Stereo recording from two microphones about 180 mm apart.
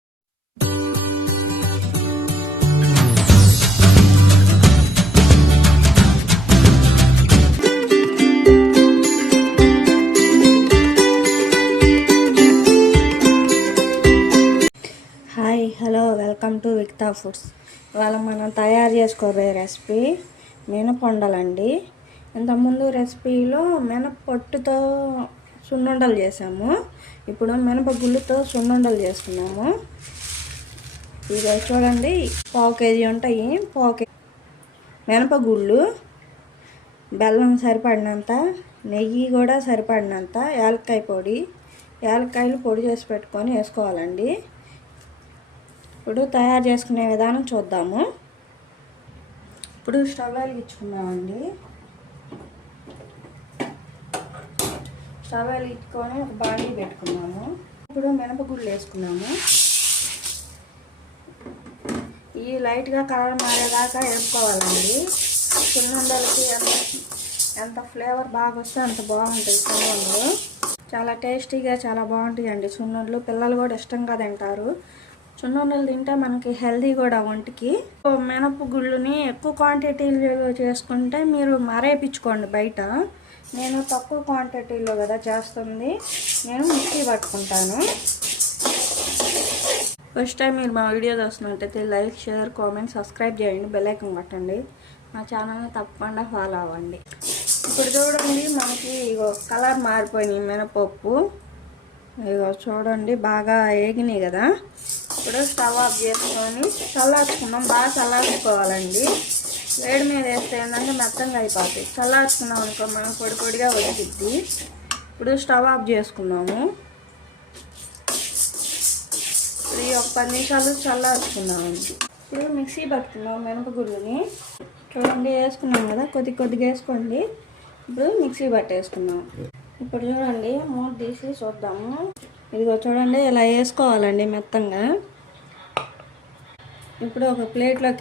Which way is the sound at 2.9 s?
Centre (ahead or behind).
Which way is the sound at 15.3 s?
45° left (ahead or behind).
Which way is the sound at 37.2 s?
50° left (ahead or behind).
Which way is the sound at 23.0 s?
50° left (ahead or behind).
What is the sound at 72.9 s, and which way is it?
Speech, 55° left (ahead or behind).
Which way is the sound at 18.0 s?
45° left (ahead or behind).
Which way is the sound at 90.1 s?
65° left (ahead or behind).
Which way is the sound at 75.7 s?
65° left (ahead or behind).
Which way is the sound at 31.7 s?
45° left (ahead or behind).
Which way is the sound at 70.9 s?
55° left (ahead or behind).